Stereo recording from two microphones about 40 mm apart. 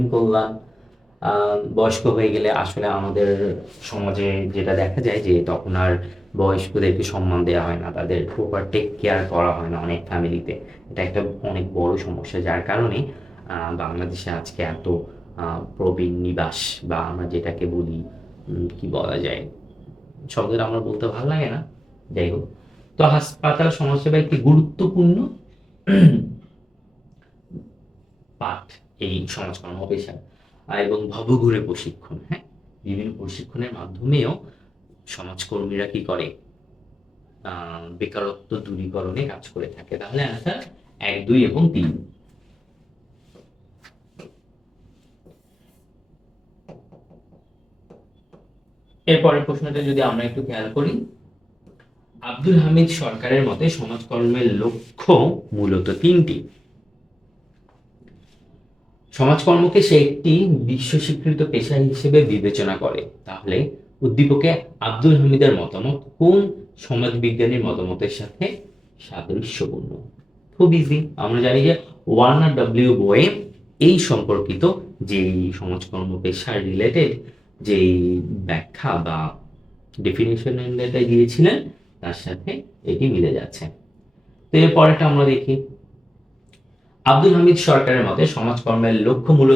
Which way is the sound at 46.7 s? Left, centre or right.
Centre.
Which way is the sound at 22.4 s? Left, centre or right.
Centre.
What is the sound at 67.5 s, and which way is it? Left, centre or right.
Speech, centre.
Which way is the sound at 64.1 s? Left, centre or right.
Centre.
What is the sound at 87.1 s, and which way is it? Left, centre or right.
Speech, centre.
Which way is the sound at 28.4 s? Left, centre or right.
Centre.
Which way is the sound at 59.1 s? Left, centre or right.
Centre.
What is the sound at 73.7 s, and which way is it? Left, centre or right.
Speech, centre.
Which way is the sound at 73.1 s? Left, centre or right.
Centre.